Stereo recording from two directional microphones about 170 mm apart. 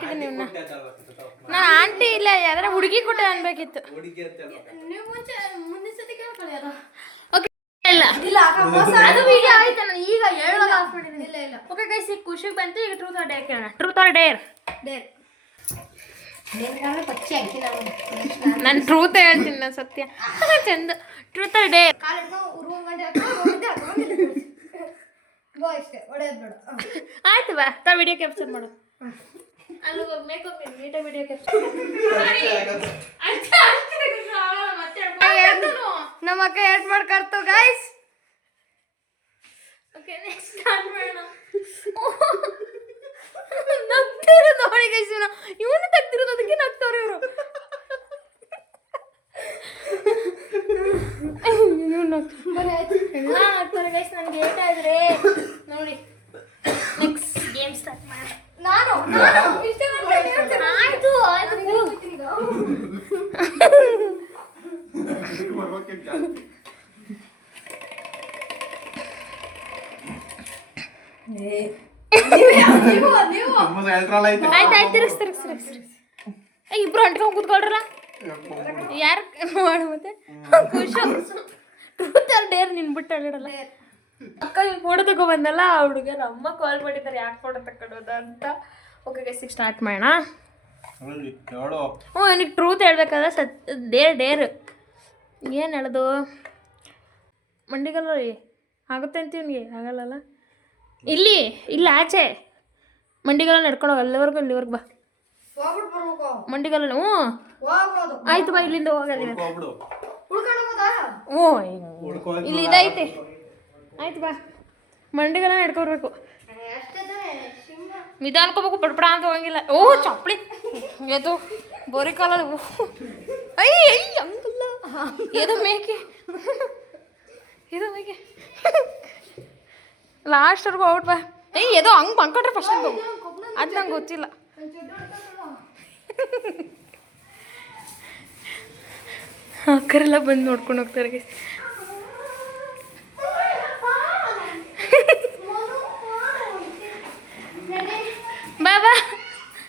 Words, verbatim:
ನಾ ಆಂಟಿ ಇಲ್ಲ ಯಾವ್ದಾರ ಹುಡುಗಿ ಕೊಟ್ಟೆ ಅನ್ಬೇಕಿತ್ತು. ಇಲ್ಲ ಇಲ್ಲ ಅದು ವಿಡಿಯೋ ಆಯ್ತು ನಾನು ಈಗ ಹೇಳುವಾಗ ಆಫ್ ಮಾಡಿದ್ದೀನಿ. ಇಲ್ಲ ಇಲ್ಲ ಓಕೆ ಗೈಸ್ ಈಗ ಖುಷಿಗೆ ಬಂತು. ಈಗ ಟ್ರೂತ್ ಆರ್ ಡೇರ್ ಕೇಳೋಣ. Truth or dare? ಡೇರ್. ನಾನು ಟ್ರೂತ್ ಹೇಳ್ತೀನಿ ನಾನು ಸತ್ಯ ಚಂದ. Truth or dare? ಆಯ್ತು ಬಾ ತಾ ವಿಡಿಯೋ ಕ್ಯಾಪ್ಚರ್ ಮಾಡು. ಅಲ್ಲಿ ಮೇಕಪ್ ನೀಟ ವಿಡಿಯೋ ಕ್ಯಾಪ್ಚರ್. ನಮ್ಮ ಅಕ್ಕ eight ಮಾಡ್ಕರ್ತು guys. Okay next start ಮಾಡೋಣ. ನಗ್ತಿರೋದು ನೋಡಿ ಗೈಸ್, ಇವನು ತೆಗ್ದಿರೋದು ಅದಕ್ಕೆ ನಗ್ತವ್ರೆ ಇವರು. ಎಲ್ಲ ಆಗ್ತಾರೆ ಗೈಸ್. ನನಗೆ ಏಟ್ ಆದ್ರೆ ನೋಡಿ ನೆಕ್ಸ್ಟ್ ಗೇಮ್ ಸ್ಟಾರ್ಟ್ ಮಾಡಿ. ನಾನು ಆಯ್ತು ಆಯ್ತು ಇಬ್ರು ಅಂಟ್ಕೊಂಡ್ ಕೂತ್ಕೊಳ್ರಲ್ಲ. ಯಾರು ಮಾಡು ಮತ್ತೆ ಖುಷಿ ಟ್ರೂತ್ ಆರ್ ಡೇರ್ ನಿನ್ ಬಿಟ್ಟು ಅಲ್ಲಿಡಲ್ಲ. ಅಕ್ಕ ಇಲ್ಲಿ ಫೋಟೋ ತಗೋ ಬಂದಲ್ಲ ಆ ಹುಡುಗ ಅಮ್ಮ ಕಾಲ್ ಮಾಡಿದ್ದಾರೆ ಯಾಕೆ ಫೋಟೋ ತಕ್ಕೊಂಡೋದ ಅಂತ. ಓಕೆ ಗೈಸ್ ಈಗ ಸ್ಟಾರ್ಟ್ ಮಾಡೋಣ. ಹ್ಞೂ ನನಗೆ ಟ್ರೂತ್ ಹೇಳ್ಬೇಕಾದ್ರೆ ಸತ್ ಡೇರ್ ಡೇರ್ ಏನು ಹೇಳೋದು ಮಂಡಿಗಲ್ಲ ರೀ ಆಗುತ್ತೆ ಅಂತೀವಿ ನಿಮಗೆ ಆಗಲ್ಲಲ್ಲ. ಇಲ್ಲಿ ಇಲ್ಲಿ ಆಚೆ ಮಂಡಿಗಲ್ಲ ನಡ್ಕೊಂಡು ಹೋಗ ಅಲ್ಲಿವರೆಗೂ ಇಲ್ಲಿವರೆಗೂ ಬಾ ಮಂಡಿಗಲ್ಲ. ಹ್ಞೂ ಆಯ್ತು ಬಾ ಇಲ್ಲಿಂದ ಹೋಗೋದಿಲ್ಲ. ಹ್ಞೂ ಇಲ್ಲಿ ಇದೈತೆ ಆಯ್ತು ಬಾ ಮಂಡಿಗೆಲ್ಲ ನಡ್ಕೊಡ್ಬೇಕು. ಮಿದ ಅನ್ಕೋಬೇಕು ಪಡ್ಪಡ ಅಂತ ಹೋಗಿಲ್ಲ. ಓ ಚಪ್ಪಲಿ ಎದು ಬೋರಿ ಕಾಲದ ಅಯ್ಯ ಅಯ್ಯ ಹಂಗಲ್ಲ ಎದು ಮೇಕೆ ಎದು ಮೇಕೆ ಲಾಸ್ಟ್ವರೆಗೂ ಔಟ್ ಬಾ. ಏಯ್ ಎದೋ ಹಂಗೆ ಬಂಕೊಂಡ್ರೆ ಫಸ್ಟ್ ಅದು ನಂಗೆ ಗೊತ್ತಿಲ್ಲ. ಅಕ್ಕರೆಲ್ಲ ಬಂದು ನೋಡ್ಕೊಂಡು ಹೋಗ್ತಾರೆ. ಬಾಬಾ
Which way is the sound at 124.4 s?
50° left (ahead or behind).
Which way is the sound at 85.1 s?
15° left (ahead or behind).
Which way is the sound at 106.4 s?
5° left (ahead or behind).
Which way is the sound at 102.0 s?
15° right (ahead or behind).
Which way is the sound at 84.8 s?
35° left (ahead or behind).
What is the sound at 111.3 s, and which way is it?
Speech, 10° left (ahead or behind).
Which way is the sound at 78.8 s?
Centre (ahead or behind).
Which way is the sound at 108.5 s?
15° right (ahead or behind).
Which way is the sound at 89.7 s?
5° left (ahead or behind).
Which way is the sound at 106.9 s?
10° left (ahead or behind).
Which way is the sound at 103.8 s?
15° right (ahead or behind).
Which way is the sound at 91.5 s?
5° left (ahead or behind).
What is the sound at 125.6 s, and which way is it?
A child's voice, 15° left (ahead or behind).